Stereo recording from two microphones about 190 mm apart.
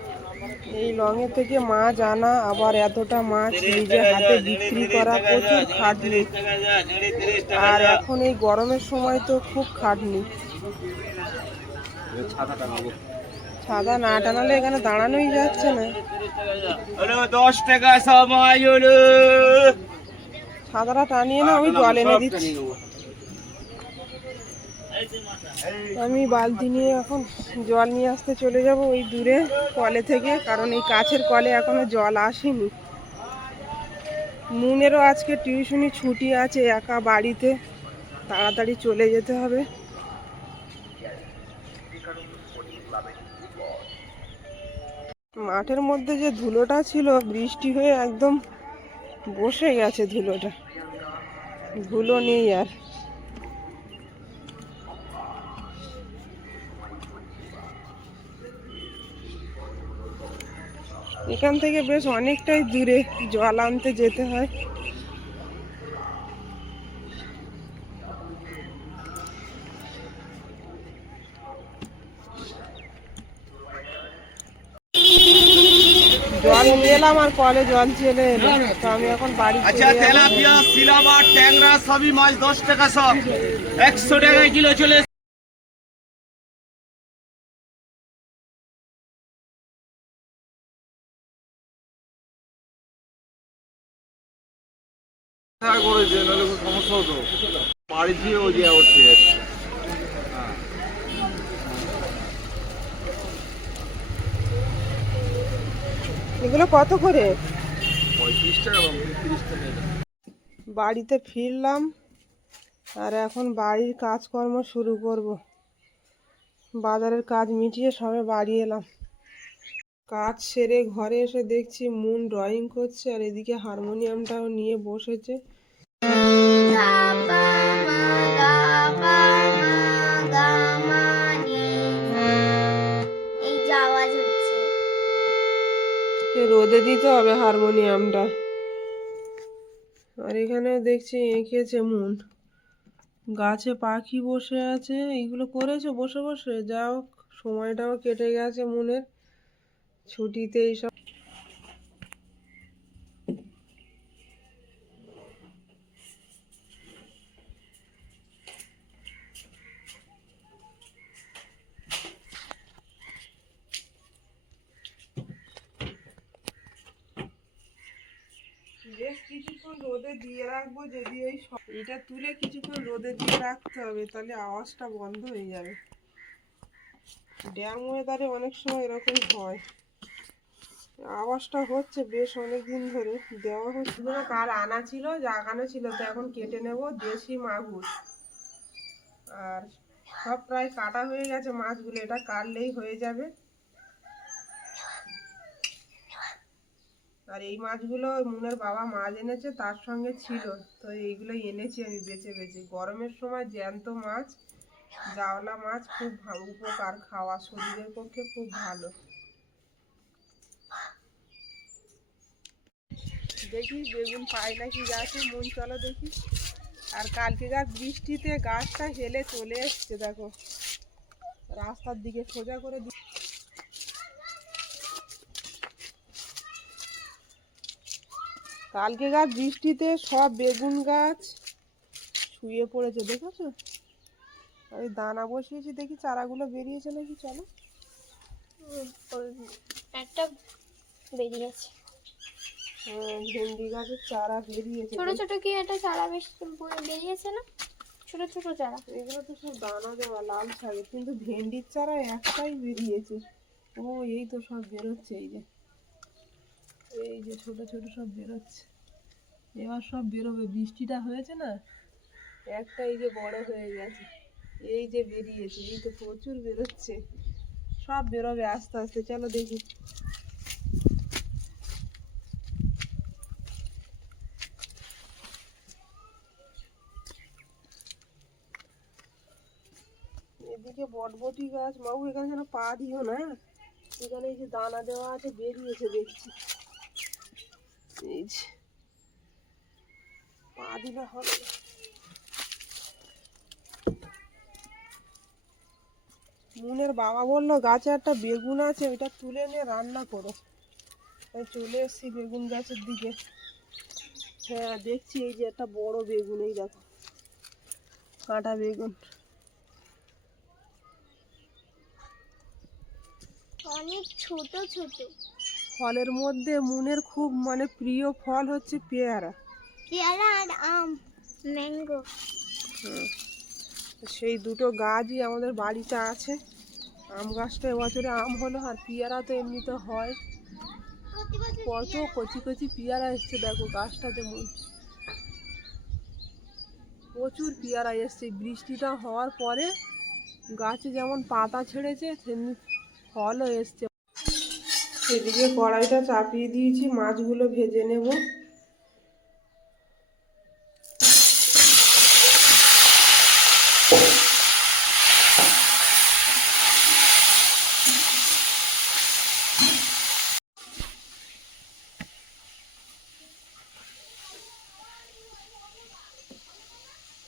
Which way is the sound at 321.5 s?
35° left (ahead or behind).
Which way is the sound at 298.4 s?
25° right (ahead or behind).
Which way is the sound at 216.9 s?
Centre (ahead or behind).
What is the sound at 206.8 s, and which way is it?
Speech, 5° right (ahead or behind).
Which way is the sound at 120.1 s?
Centre (ahead or behind).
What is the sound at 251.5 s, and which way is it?
Speech, 40° right (ahead or behind).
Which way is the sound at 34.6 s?
Centre (ahead or behind).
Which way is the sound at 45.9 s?
5° left (ahead or behind).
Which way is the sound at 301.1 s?
30° right (ahead or behind).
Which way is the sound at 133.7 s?
10° left (ahead or behind).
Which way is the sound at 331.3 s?
55° left (ahead or behind).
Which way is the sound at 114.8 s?
5° left (ahead or behind).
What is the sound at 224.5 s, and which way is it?
Rub, 10° right (ahead or behind).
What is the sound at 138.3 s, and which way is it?
Music, 40° left (ahead or behind).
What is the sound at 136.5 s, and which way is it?
Speech, centre (ahead or behind).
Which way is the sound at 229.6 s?
25° right (ahead or behind).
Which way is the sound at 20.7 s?
5° left (ahead or behind).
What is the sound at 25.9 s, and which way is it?
Speech, centre (ahead or behind).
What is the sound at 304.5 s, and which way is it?
Speech, 15° right (ahead or behind).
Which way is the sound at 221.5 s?
15° right (ahead or behind).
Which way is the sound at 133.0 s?
30° left (ahead or behind).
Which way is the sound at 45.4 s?
Centre (ahead or behind).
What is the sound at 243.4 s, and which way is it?
Speech, 15° right (ahead or behind).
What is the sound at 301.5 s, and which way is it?
Speech, 40° right (ahead or behind).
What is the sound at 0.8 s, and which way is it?
A man's voice, 5° left (ahead or behind).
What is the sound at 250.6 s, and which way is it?
Child singing, 45° right (ahead or behind).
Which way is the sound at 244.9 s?
5° left (ahead or behind).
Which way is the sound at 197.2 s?
5° right (ahead or behind).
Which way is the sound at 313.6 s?
25° left (ahead or behind).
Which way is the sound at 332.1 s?
Centre (ahead or behind).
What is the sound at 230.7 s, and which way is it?
Child singing, 40° right (ahead or behind).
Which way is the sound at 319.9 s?
25° left (ahead or behind).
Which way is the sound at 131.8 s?
10° left (ahead or behind).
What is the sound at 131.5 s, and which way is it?
Music, 30° left (ahead or behind).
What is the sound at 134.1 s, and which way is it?
Music, 25° left (ahead or behind).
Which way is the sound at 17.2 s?
5° left (ahead or behind).